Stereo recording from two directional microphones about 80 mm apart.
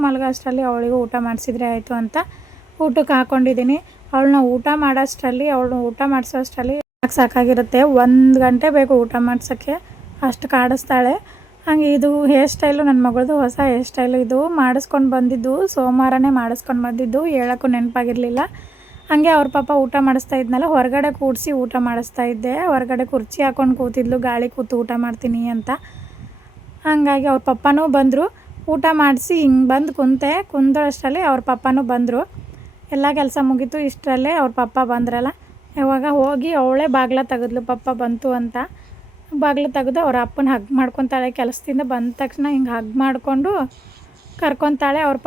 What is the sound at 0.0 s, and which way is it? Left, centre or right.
A woman's voice, right.